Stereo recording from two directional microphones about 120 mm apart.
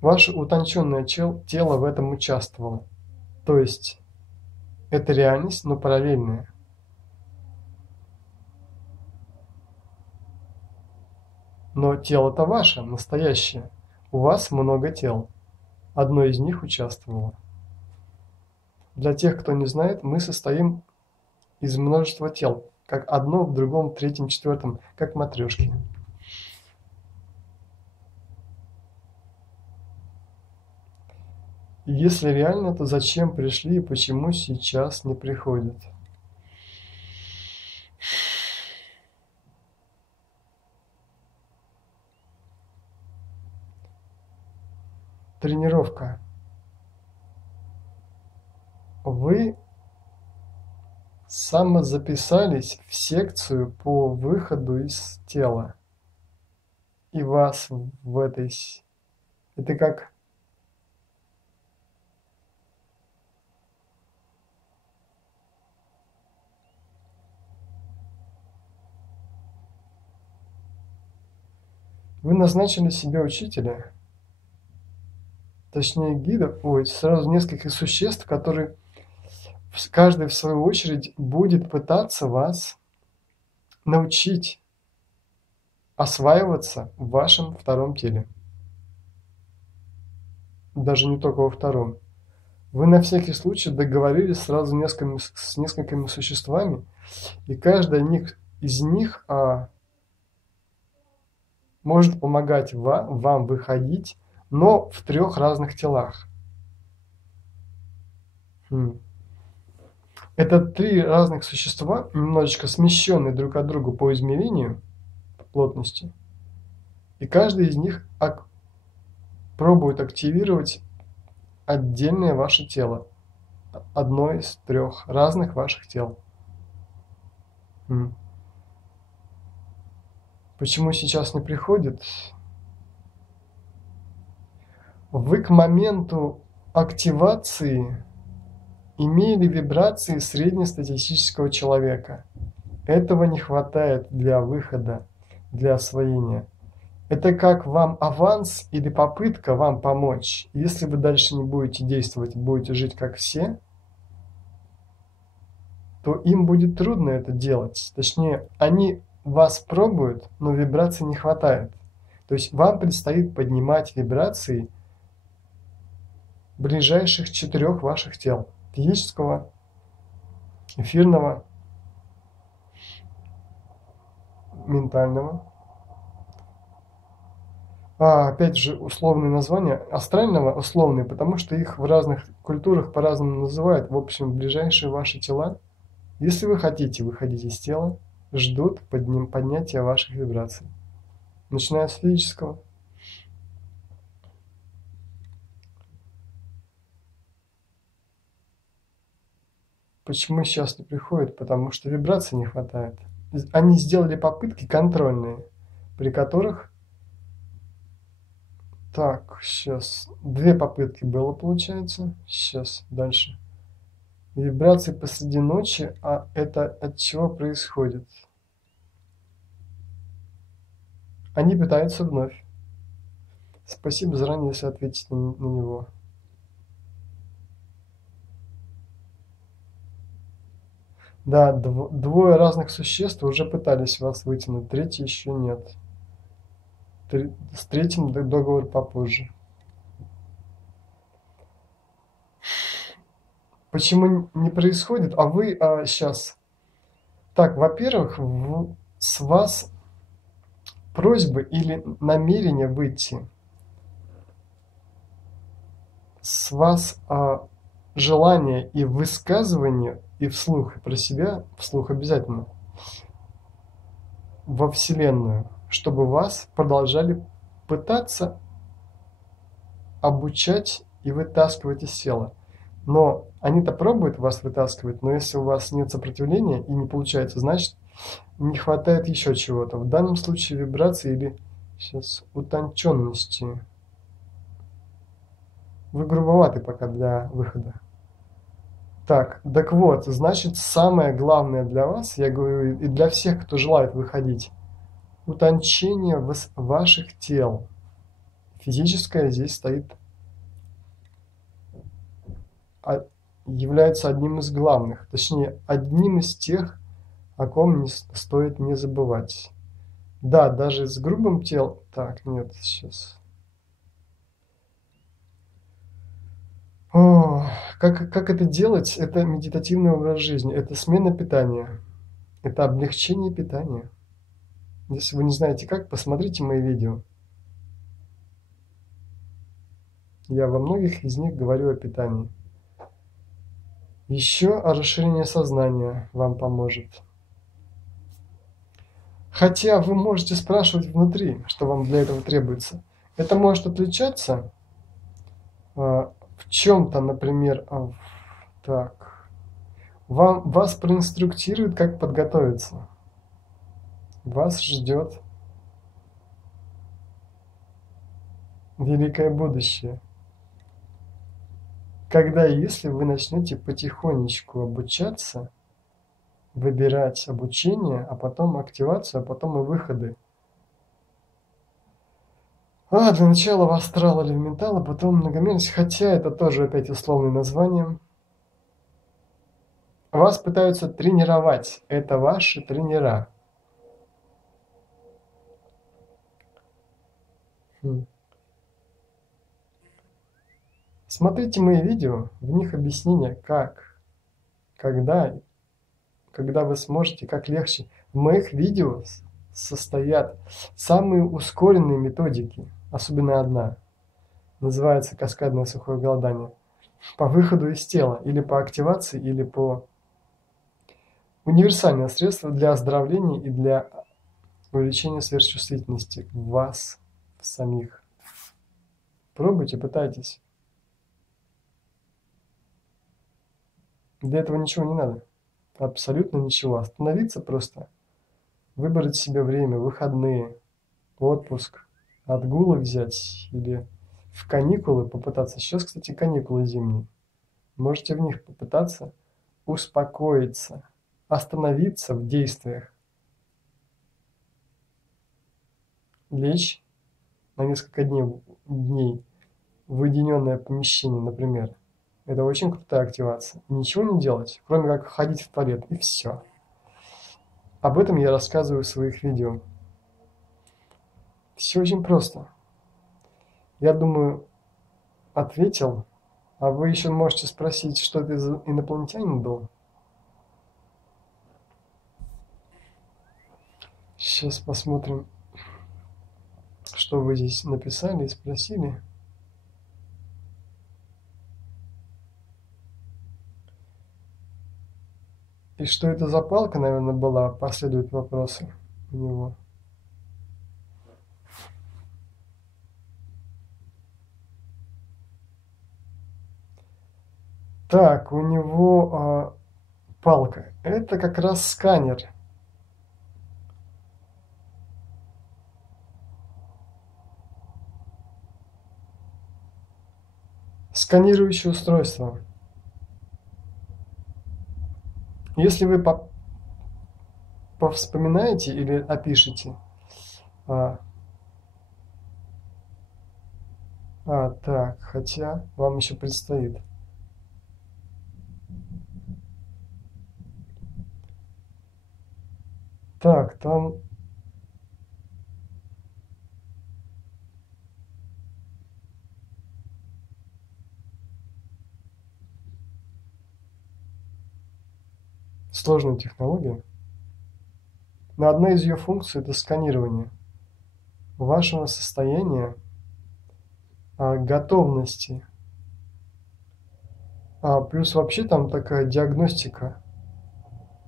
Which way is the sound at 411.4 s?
20° right (ahead or behind).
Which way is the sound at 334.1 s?
20° right (ahead or behind).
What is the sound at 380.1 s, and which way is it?
Speech, 20° right (ahead or behind).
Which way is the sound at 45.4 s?
15° right (ahead or behind).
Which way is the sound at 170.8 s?
20° right (ahead or behind).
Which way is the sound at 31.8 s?
20° right (ahead or behind).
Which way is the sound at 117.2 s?
20° right (ahead or behind).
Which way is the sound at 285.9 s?
20° right (ahead or behind).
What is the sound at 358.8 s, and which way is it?
Speech, 20° right (ahead or behind).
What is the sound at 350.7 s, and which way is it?
Speech, 20° right (ahead or behind).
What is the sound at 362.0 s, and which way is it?
Speech, 20° right (ahead or behind).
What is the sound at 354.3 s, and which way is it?
Speech, 20° right (ahead or behind).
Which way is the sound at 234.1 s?
20° right (ahead or behind).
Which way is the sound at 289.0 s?
20° right (ahead or behind).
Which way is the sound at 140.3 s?
20° right (ahead or behind).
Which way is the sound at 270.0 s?
15° right (ahead or behind).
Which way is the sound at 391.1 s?
20° right (ahead or behind).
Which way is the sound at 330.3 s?
20° right (ahead or behind).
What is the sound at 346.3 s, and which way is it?
Speech, 20° right (ahead or behind).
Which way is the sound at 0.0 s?
20° right (ahead or behind).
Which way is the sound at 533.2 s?
20° right (ahead or behind).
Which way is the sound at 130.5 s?
20° right (ahead or behind).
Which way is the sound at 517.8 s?
20° right (ahead or behind).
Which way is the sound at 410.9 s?
20° right (ahead or behind).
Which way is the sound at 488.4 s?
20° right (ahead or behind).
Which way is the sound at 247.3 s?
20° right (ahead or behind).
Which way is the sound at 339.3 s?
20° right (ahead or behind).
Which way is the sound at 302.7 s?
20° right (ahead or behind).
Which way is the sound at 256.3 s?
20° right (ahead or behind).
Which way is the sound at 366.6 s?
20° right (ahead or behind).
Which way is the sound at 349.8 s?
20° right (ahead or behind).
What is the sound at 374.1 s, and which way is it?
Speech, 20° right (ahead or behind).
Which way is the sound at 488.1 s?
10° right (ahead or behind).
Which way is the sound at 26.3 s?
15° right (ahead or behind).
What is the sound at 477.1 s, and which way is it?
Speech, 20° right (ahead or behind).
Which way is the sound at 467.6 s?
20° right (ahead or behind).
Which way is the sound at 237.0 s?
20° right (ahead or behind).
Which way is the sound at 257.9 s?
20° right (ahead or behind).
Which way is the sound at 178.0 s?
20° right (ahead or behind).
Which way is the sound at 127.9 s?
25° right (ahead or behind).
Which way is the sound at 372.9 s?
20° right (ahead or behind).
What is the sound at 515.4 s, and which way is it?
Speech, 20° right (ahead or behind).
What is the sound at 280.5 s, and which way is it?
Speech, 20° right (ahead or behind).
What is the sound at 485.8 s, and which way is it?
Speech, 20° right (ahead or behind).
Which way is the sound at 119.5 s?
20° right (ahead or behind).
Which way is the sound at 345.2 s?
20° right (ahead or behind).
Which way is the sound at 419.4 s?
20° right (ahead or behind).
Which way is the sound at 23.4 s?
20° right (ahead or behind).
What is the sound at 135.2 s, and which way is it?
Speech, 20° right (ahead or behind).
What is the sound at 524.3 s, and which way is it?
Speech, 20° right (ahead or behind).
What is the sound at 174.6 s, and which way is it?
A man's voice, 20° right (ahead or behind).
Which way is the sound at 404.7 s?
20° right (ahead or behind).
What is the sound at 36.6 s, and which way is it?
Snort, 20° right (ahead or behind).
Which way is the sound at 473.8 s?
20° right (ahead or behind).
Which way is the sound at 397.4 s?
20° right (ahead or behind).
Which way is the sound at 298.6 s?
20° right (ahead or behind).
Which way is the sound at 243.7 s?
20° right (ahead or behind).